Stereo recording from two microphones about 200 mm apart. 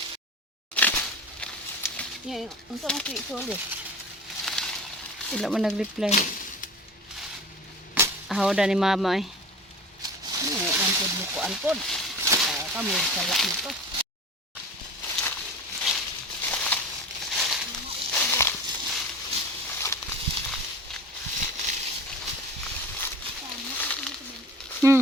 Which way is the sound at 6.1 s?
40° left (ahead or behind).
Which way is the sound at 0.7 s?
10° left (ahead or behind).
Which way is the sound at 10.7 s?
10° right (ahead or behind).